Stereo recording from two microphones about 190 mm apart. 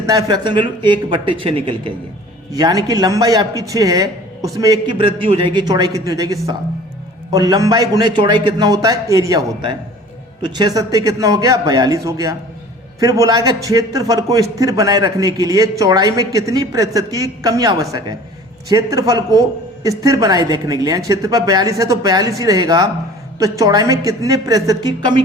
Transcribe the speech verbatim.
कितना है fraction value, एक बट्टे छः निकल के आई है, यानी कि लंबाई आपकी छः है, उसमें एक की वृद्धि हो जाएगी, चौड़ाई कितनी हो जाएगी सात, और लंबाई गुणे चौड़ाई कितना होता है, एरिया होता है, तो छः सत्ते कितना हो गया, बयालीस हो गया। फिर बोला है क्षेत्रफल को स्थिर बनाए रखने के लिए चौड़ाई में कितनी प्रतिशत की कमी आवश्यक है। क्षेत्रफल को स्थिर बनाए रखने के लिए क्षेत्रफल बयालीस है तो बयालीस ही रहेगा, तो चौड़ाई में कितने प्रतिशत की कमी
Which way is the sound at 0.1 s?
20° right (ahead or behind).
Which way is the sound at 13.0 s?
20° right (ahead or behind).